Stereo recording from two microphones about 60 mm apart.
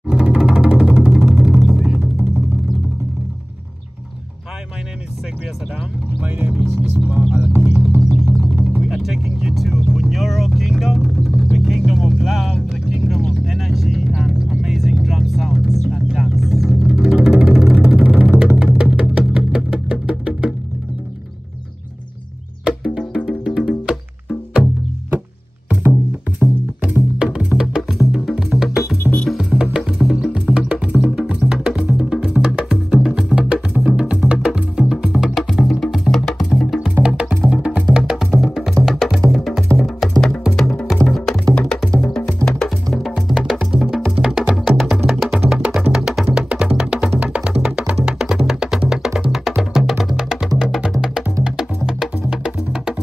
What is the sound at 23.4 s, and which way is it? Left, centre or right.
Music, centre.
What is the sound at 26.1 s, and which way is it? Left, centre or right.
Music, right.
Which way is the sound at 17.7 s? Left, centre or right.
Centre.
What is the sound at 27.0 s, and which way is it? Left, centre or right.
Music, centre.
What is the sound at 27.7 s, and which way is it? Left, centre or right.
Music, centre.